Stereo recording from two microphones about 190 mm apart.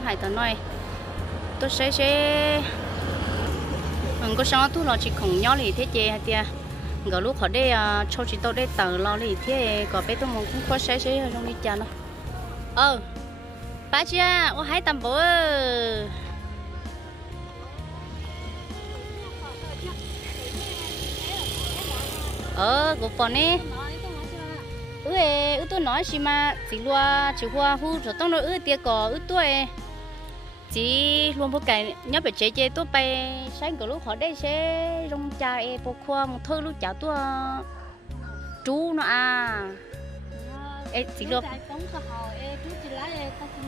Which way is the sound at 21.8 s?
35° left (ahead or behind).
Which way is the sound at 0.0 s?
Centre (ahead or behind).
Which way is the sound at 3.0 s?
20° left (ahead or behind).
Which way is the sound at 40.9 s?
15° left (ahead or behind).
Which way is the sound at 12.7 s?
5° right (ahead or behind).